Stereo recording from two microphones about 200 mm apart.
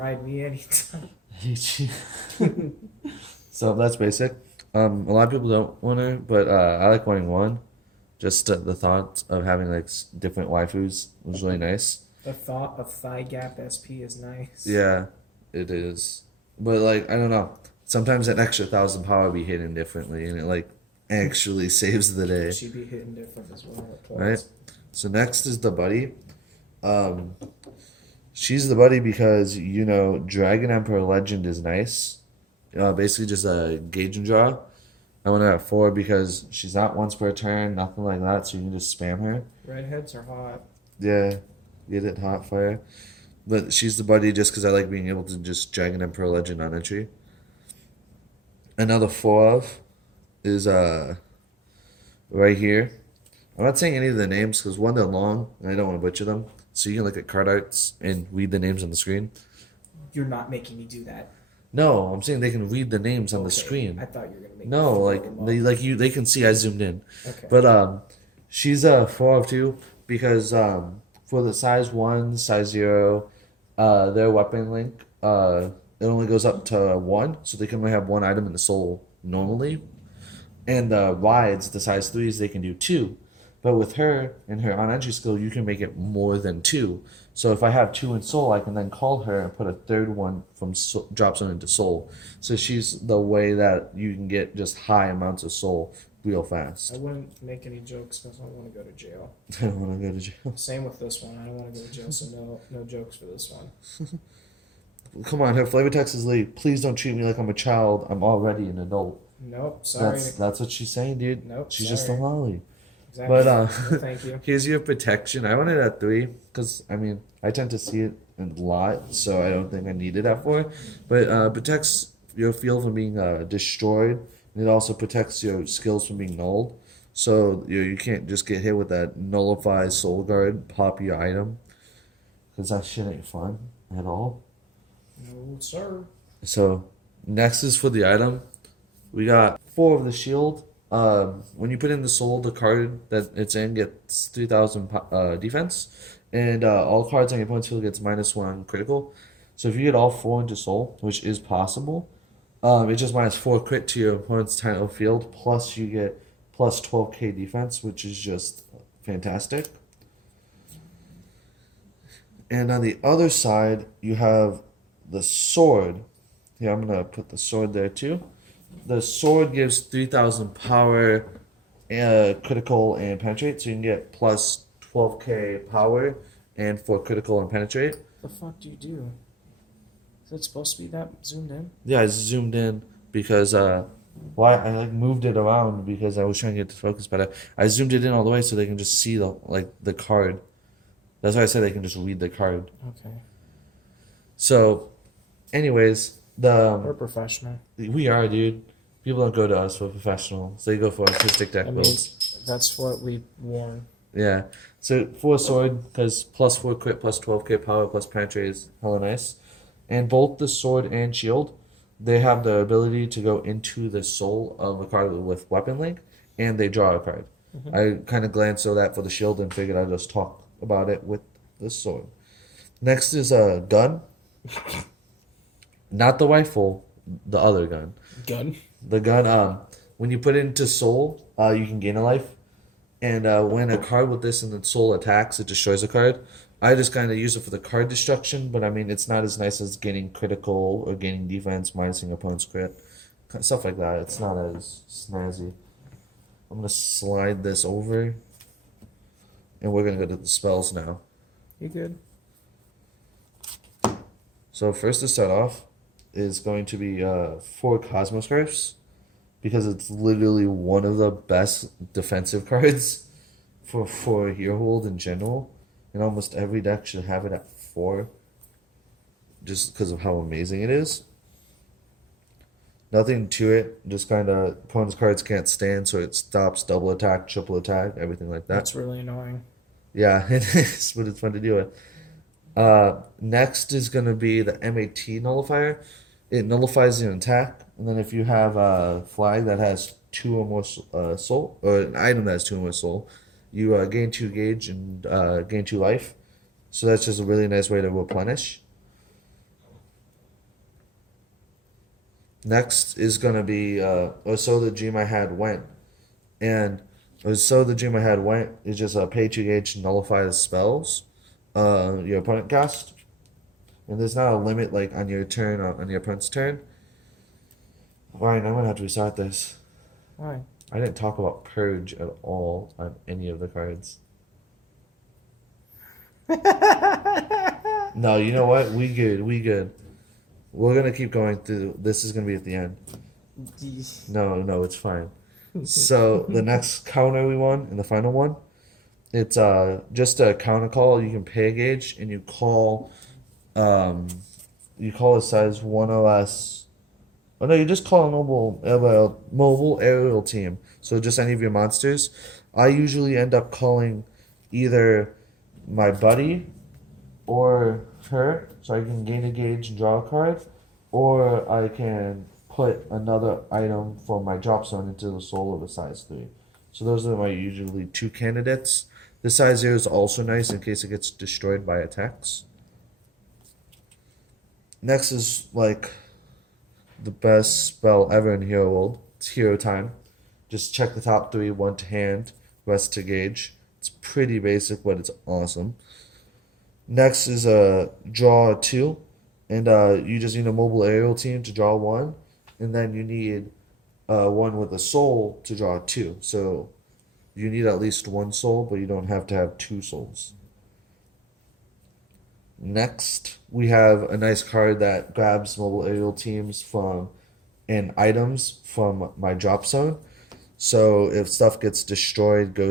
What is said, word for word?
Ride me anytime. So that's basic. Um, a lot of people don't want to, but uh, I like wanting one. Just uh, the thought of having like different waifus was really nice. The thought of thigh gap S P is nice. Yeah, it is. But like I don't know. Sometimes that extra thousand power be hitting differently, and it like actually saves the day. She be hitting different as well. Right. So next is the buddy. Um, she's the buddy because you know Dragon Emperor Legend is nice. Uh, basically just a gauge and draw. I want her at four because she's not once per turn, nothing like that, so you can just spam her. Redheads are hot. Yeah, get it hot fire. But she's the buddy just because I like being able to just Dragon Emperor Legend on entry. Another four of is uh right here. I'm not saying any of the names because one, they're long and I don't want to butcher them. So you can look at card arts and read the names on the screen. You're not making me do that. No, I'm saying they can read the names on okay. the screen. I thought you were gonna make no, like they like you they can see I zoomed in. Okay. But um, she's a four of two because um for the size one, size zero, uh, their weapon link uh it only goes up to one, so they can only have one item in the soul normally, and the rides the size threes they can do two, but with her and her on entry skill you can make it more than two. So if I have two in soul, I can then call her and put a third one from soul, drop zone into soul. So she's the way that you can get just high amounts of soul real fast. I wouldn't make any jokes because I don't want to go to jail. I don't want to go to jail. Same with this one. I don't want to go to jail, so no no jokes for this one. Come on, her flavor text is like, please don't treat me like I'm a child. I'm already an adult. Nope, sorry. That's, that's what she's saying, dude. Nope, She's sorry. just a lolly. Exactly. But uh, no, thank you. Here's your protection. I wanted it at three because I mean I tend to see it a lot, so I don't think I need it at four. But uh, protects your field from being uh, destroyed, and it also protects your skills from being nulled. So you you can't just get hit with that nullify soul guard, pop your item, because that shit ain't fun at all. No sir. So next is for the item. We got four of the shield. Um, when you put in the soul, the card that it's in gets three thousand uh, defense, and uh, all cards on your opponent's field gets minus one critical. So if you get all four into soul, which is possible, um, it's just minus four crit to your opponent's tile field, plus you get plus twelve K defense, which is just fantastic. And on the other side, you have the sword. Yeah, I'm gonna put the sword there too. The sword gives three thousand power, uh, critical, and penetrate. So you can get plus twelve K power and for critical and penetrate. What the fuck do you do? Is it supposed to be that zoomed in? Yeah, I zoomed in because uh, why well, I like moved it around because I was trying to get to focus better. I zoomed it in all the way so they can just see the like the card. That's why I said they can just read the card. Okay. So, anyways. The, We're professional. We are, dude. People don't go to us for professionals. They go for artistic deck I mean, builds. That's what we warn. Yeah. So for a sword, because plus four crit, plus twelve K power, plus penetrate is hella nice. And both the sword and shield, they have the ability to go into the soul of a card with weapon link, and they draw a card. Mm-hmm. I kind of glanced over that for the shield and figured I'd just talk about it with the sword. Next is a gun. not the rifle, the other gun. Gun? The gun, um, when you put it into soul, uh, you can gain a life. And uh, when a card with this and then soul attacks, it destroys a card. I just kind of use it for the card destruction, but I mean, it's not as nice as gaining critical or gaining defense, minusing opponent's crit. Stuff like that. It's not as snazzy. I'm going to slide this over. And we're going to go to the spells now. You good? So first to start off is going to be uh, four Cosmos Scarfs. Because it's literally one of the best defensive cards for, for Hero Hold in general. And almost every deck should have it at four. Just because of how amazing it is. Nothing to it. Just kind of opponent's cards can't stand. So it stops double attack, triple attack, everything like that. That's really annoying. Yeah, it is. But it's fun to deal with. Uh, next is going to be the M A T Nullifier. It nullifies an attack. And then if you have a flag that has two or more uh, soul, or an item that has two or more soul, you uh, gain two gauge and uh, gain two life. So that's just a really nice way to replenish. Next is going to be, uh, or So the Dream I Had Went. And or So the Dream I Had Went is just a pay two gauge to nullify the spells uh, your opponent cast. And there's not a limit like on your turn or on your opponent's turn. Ryan, I'm going to have to restart this. Why? I didn't talk about Purge at all on any of the cards. No, you know what? We good. We good. We're going to keep going through. This is going to be at the end. Jeez. No, no, it's fine. So the next counter we won and the final one, it's uh just a counter call. You can pay a gauge and you call um you call a size one or less. Oh no, you just call a mobile aerial, mobile aerial team. So just any of your monsters. I usually end up calling either my buddy or her, so I can gain a gauge and draw a card, or I can put another item from my drop zone into the soul of a size three. So those are my usually two candidates. The size zero is also nice in case it gets destroyed by attacks. Next is like the best spell ever in Hero World. It's Hero Time. Just check the top three, one to hand, rest to gauge. It's pretty basic, but it's awesome. Next is a uh, draw a two, and uh, you just need a mobile aerial team to draw one, and then you need uh, one with a soul to draw two. So you need at least one soul, but you don't have to have two souls. Next, we have a nice card that grabs mobile aerial teams from and items from my drop zone. So if stuff gets destroyed, goes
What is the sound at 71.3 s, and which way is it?
Speech, 40° right (ahead or behind).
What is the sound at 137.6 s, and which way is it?
Speech, 50° right (ahead or behind).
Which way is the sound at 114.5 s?
55° right (ahead or behind).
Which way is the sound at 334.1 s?
45° right (ahead or behind).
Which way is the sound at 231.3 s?
40° right (ahead or behind).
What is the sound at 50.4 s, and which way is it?
Speech, 60° right (ahead or behind).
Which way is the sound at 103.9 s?
60° right (ahead or behind).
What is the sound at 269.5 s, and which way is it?
Speech, 60° right (ahead or behind).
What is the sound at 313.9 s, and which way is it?
Speech, 35° right (ahead or behind).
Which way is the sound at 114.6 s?
55° right (ahead or behind).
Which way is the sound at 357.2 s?
25° right (ahead or behind).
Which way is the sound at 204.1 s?
50° right (ahead or behind).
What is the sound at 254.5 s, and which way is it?
Speech, 60° right (ahead or behind).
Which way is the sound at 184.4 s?
35° right (ahead or behind).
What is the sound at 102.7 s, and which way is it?
Speech, 55° left (ahead or behind).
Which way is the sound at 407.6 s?
50° right (ahead or behind).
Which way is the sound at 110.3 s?
30° right (ahead or behind).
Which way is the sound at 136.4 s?
45° right (ahead or behind).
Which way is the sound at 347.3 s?
35° right (ahead or behind).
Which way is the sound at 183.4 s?
55° right (ahead or behind).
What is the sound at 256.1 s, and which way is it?
Speech, 45° right (ahead or behind).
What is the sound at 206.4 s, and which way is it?
Speech, 50° right (ahead or behind).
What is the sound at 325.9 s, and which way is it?
Laughter, 15° left (ahead or behind).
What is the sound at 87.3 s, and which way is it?
Speech, 45° right (ahead or behind).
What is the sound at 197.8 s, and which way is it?
Speech, 40° right (ahead or behind).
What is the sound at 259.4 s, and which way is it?
Speech, 40° right (ahead or behind).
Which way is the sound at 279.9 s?
45° right (ahead or behind).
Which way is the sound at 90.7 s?
50° right (ahead or behind).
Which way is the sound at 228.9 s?
40° right (ahead or behind).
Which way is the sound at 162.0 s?
60° right (ahead or behind).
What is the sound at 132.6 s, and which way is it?
Speech, 30° right (ahead or behind).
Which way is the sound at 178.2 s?
25° left (ahead or behind).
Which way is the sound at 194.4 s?
50° right (ahead or behind).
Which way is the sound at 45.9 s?
60° right (ahead or behind).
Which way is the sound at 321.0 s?
40° right (ahead or behind).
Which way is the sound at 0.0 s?
55° left (ahead or behind).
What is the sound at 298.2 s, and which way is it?
Speech, 45° right (ahead or behind).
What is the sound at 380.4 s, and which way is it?
Speech, 35° right (ahead or behind).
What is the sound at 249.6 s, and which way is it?
Speech, 50° right (ahead or behind).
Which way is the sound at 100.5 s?
55° left (ahead or behind).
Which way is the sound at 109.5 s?
55° left (ahead or behind).